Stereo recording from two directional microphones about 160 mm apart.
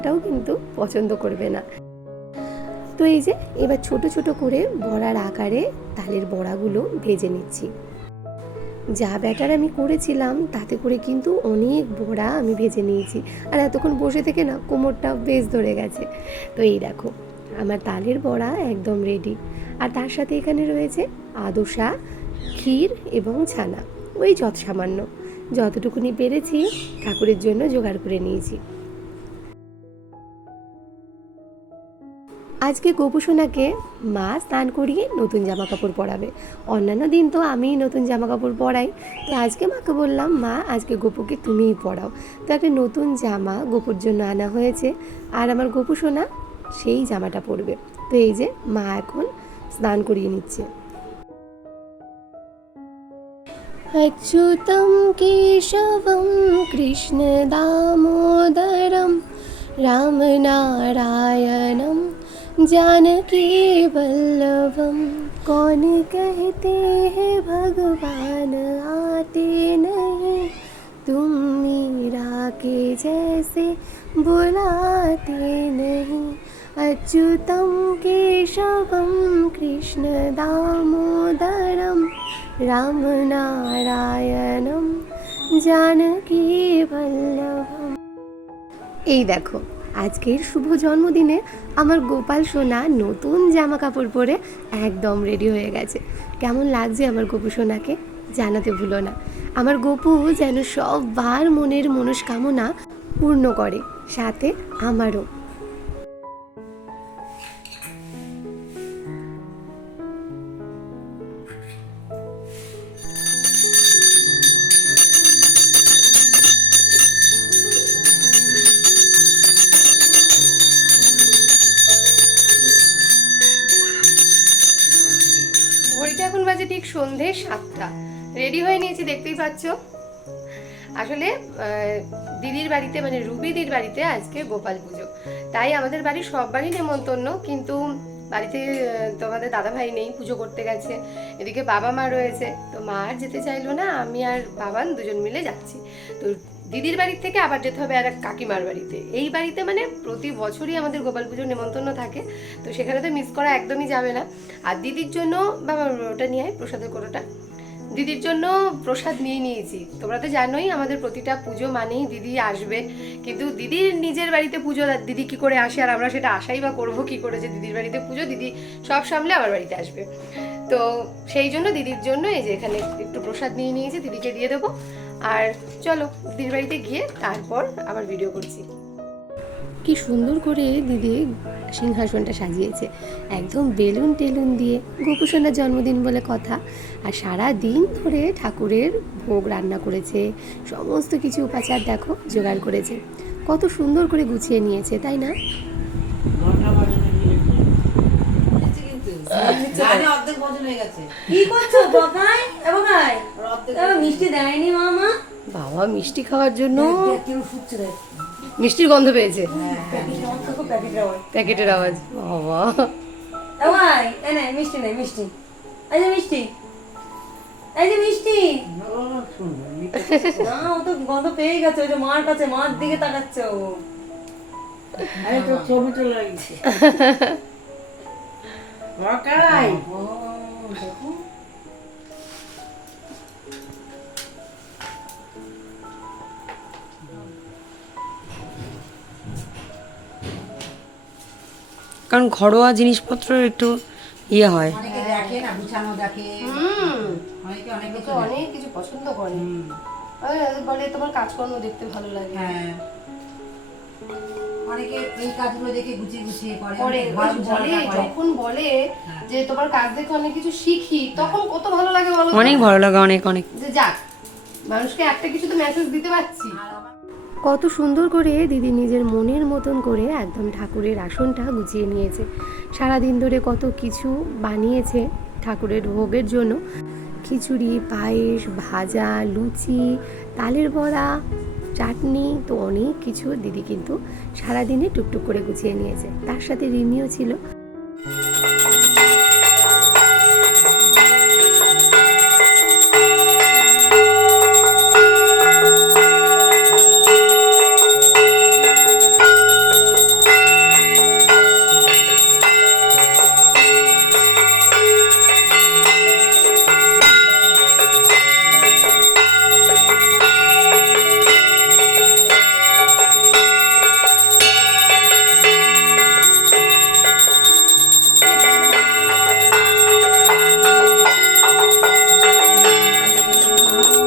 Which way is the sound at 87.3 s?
10° right (ahead or behind).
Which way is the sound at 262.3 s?
5° left (ahead or behind).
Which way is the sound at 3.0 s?
15° right (ahead or behind).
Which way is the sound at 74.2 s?
15° right (ahead or behind).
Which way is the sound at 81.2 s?
15° right (ahead or behind).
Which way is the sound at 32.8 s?
10° right (ahead or behind).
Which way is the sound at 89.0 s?
20° right (ahead or behind).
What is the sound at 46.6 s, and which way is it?
Female singing, 15° right (ahead or behind).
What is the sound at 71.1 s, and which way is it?
Female singing, 10° right (ahead or behind).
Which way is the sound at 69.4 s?
15° right (ahead or behind).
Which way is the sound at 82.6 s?
15° right (ahead or behind).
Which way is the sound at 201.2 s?
10° right (ahead or behind).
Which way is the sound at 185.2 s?
20° right (ahead or behind).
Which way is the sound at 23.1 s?
15° right (ahead or behind).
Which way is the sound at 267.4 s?
10° right (ahead or behind).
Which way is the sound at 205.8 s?
10° right (ahead or behind).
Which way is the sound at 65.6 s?
15° right (ahead or behind).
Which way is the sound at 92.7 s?
5° right (ahead or behind).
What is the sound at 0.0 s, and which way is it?
A woman's voice, 15° right (ahead or behind).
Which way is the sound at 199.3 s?
15° right (ahead or behind).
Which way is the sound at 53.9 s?
30° right (ahead or behind).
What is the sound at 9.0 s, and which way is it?
A woman's voice, 15° right (ahead or behind).